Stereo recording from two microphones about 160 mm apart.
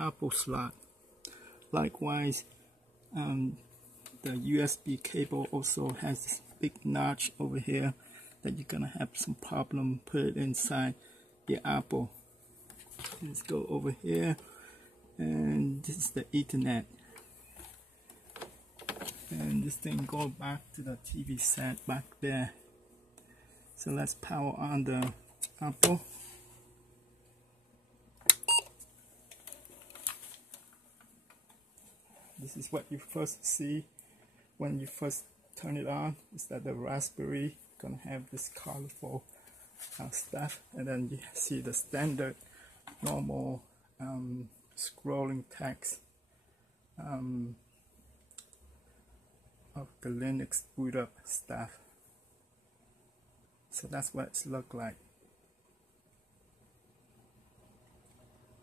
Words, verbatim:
Apple slot. Likewise, um, the U S B cable also has this big notch over here that you're gonna have some problem put it inside the Apple. Let's go over here, and this is the Ethernet, and this thing goes back to the T V set back there. So let's power on the Apple. This is what you first see when you first turn it on, is that the Raspberry gonna have this colorful uh, stuff, and then you see the standard normal um, scrolling text um, of the Linux boot up stuff. So that's what it's look like.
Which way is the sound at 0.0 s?
5° right (ahead or behind).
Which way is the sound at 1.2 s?
15° right (ahead or behind).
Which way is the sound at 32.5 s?
20° right (ahead or behind).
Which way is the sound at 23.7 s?
15° right (ahead or behind).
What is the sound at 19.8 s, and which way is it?
Speech, centre (ahead or behind).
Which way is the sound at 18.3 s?
10° right (ahead or behind).